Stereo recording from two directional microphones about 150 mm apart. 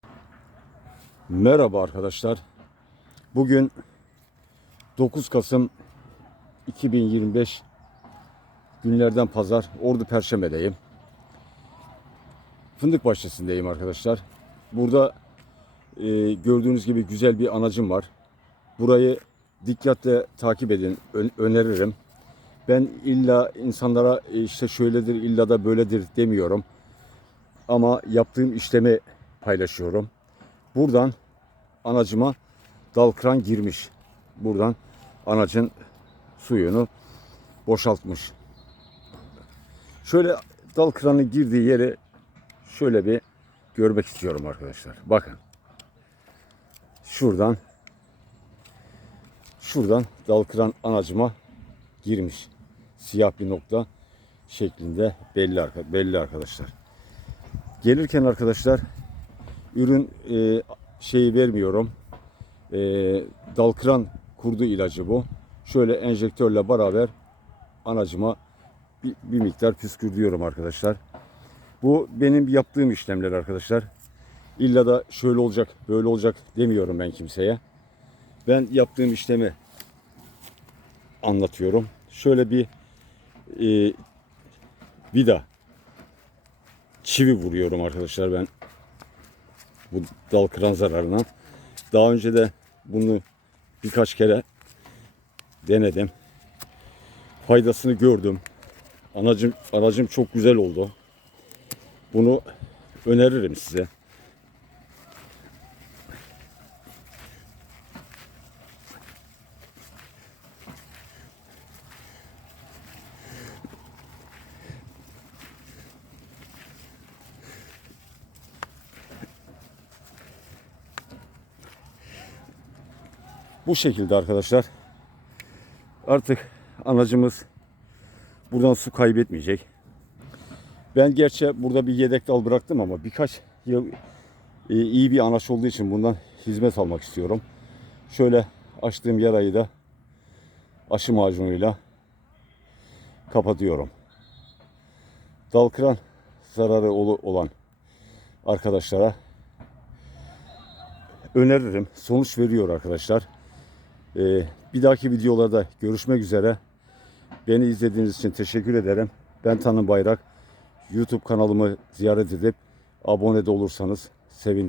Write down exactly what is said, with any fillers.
Merhaba arkadaşlar. Bugün dokuz Kasım iki bin yirmi beş günlerden pazar, Ordu Perşembe'deyim. Fındık bahçesindeyim arkadaşlar. Burada e, gördüğünüz gibi güzel bir anacım var. Burayı dikkatle takip edin, öneririm. Ben illa insanlara işte şöyledir, illa da böyledir demiyorum. Ama yaptığım işlemi paylaşıyorum. Buradan anacıma dal kıran girmiş. Buradan anacın suyunu boşaltmış. Şöyle dal kıranın girdiği yeri şöyle bir görmek istiyorum arkadaşlar. Bakın. Şuradan şuradan dal kıran anacıma girmiş. Siyah bir nokta şeklinde belli, belli arkadaşlar. Gelirken arkadaşlar ürün e, şeyi vermiyorum. E, dal kıran kurdu ilacı bu. Şöyle enjektörle beraber anacıma bir, bir miktar püskürtüyorum arkadaşlar. Bu benim yaptığım işlemler arkadaşlar. İlla da şöyle olacak, böyle olacak demiyorum ben kimseye. Ben yaptığım işlemi anlatıyorum. Şöyle bir e, vida çivi vuruyorum arkadaşlar ben bu dal kıran zararına. Daha önce de bunu birkaç kere denedim. Faydasını gördüm. Anacım, anacım çok güzel oldu. Bunu öneririm size. Bu şekilde arkadaşlar. Artık anacımız buradan su kaybetmeyecek. Ben gerçi burada bir yedek dal bıraktım ama birkaç yıl iyi bir anaç olduğu için bundan hizmet almak istiyorum. Şöyle açtığım yarayı da aşı macunuyla kapatıyorum. Dal kıran zararı olan arkadaşlara öneririm. Sonuç veriyor arkadaşlar. Ee, bir dahaki videolarda görüşmek üzere. Beni izlediğiniz için teşekkür ederim. Ben Tanım Bayrak. YouTube kanalımı ziyaret edip abone de olursanız sevinirim.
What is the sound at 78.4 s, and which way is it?
Speech, 70° left (ahead or behind).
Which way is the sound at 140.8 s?
30° left (ahead or behind).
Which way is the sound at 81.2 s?
50° left (ahead or behind).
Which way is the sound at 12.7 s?
35° left (ahead or behind).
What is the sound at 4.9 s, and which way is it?
Speech, 35° left (ahead or behind).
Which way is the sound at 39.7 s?
25° left (ahead or behind).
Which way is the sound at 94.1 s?
50° left (ahead or behind).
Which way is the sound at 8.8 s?
30° left (ahead or behind).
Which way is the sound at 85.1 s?
45° left (ahead or behind).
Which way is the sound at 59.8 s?
30° left (ahead or behind).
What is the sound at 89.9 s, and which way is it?
Speech, 45° left (ahead or behind).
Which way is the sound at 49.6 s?
25° left (ahead or behind).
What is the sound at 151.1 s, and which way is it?
Speech, 20° left (ahead or behind).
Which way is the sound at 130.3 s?
25° left (ahead or behind).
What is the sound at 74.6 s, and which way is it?
Speech, 30° left (ahead or behind).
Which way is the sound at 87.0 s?
45° left (ahead or behind).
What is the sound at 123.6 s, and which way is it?
A man's voice, 35° left (ahead or behind).